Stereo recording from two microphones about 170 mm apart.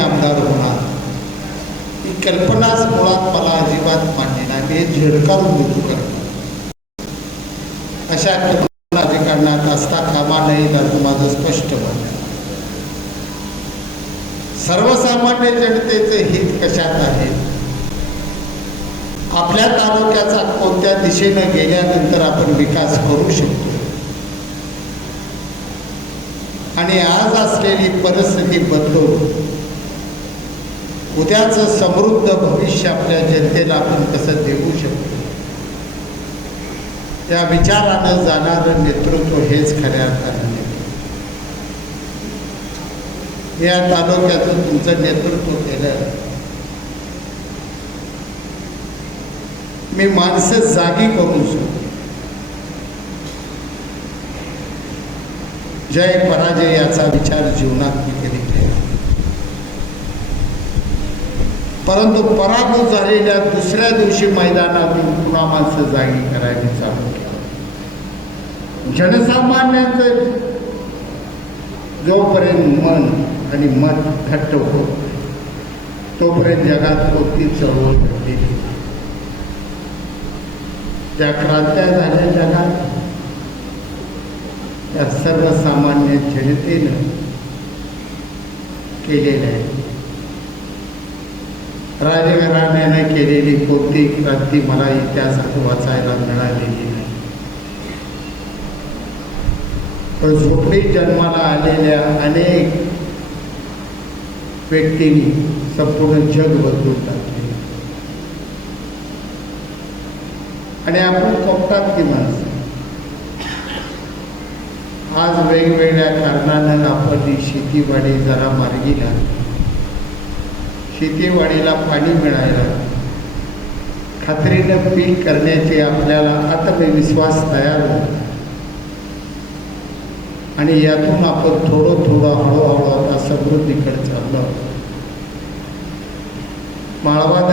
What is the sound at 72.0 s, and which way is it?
A man's voice, 55° left (ahead or behind).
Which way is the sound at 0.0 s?
50° left (ahead or behind).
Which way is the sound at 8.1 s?
55° left (ahead or behind).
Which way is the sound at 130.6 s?
55° left (ahead or behind).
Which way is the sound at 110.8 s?
55° left (ahead or behind).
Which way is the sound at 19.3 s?
50° left (ahead or behind).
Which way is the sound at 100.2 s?
50° left (ahead or behind).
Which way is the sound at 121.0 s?
55° left (ahead or behind).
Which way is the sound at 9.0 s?
45° left (ahead or behind).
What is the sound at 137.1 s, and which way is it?
A man's voice, 55° left (ahead or behind).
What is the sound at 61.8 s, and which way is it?
A man's voice, 55° left (ahead or behind).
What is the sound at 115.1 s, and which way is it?
A man's voice, 50° left (ahead or behind).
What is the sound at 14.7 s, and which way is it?
A man's voice, 55° left (ahead or behind).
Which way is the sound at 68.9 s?
55° left (ahead or behind).